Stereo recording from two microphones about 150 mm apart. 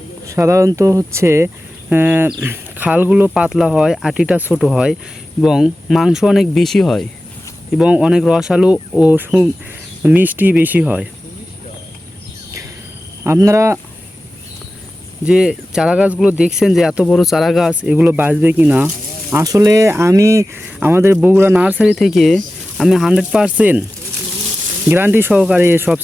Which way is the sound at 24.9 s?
15° right (ahead or behind).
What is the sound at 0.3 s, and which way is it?
Speech, 15° right (ahead or behind).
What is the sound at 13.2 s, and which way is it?
Speech, 20° right (ahead or behind).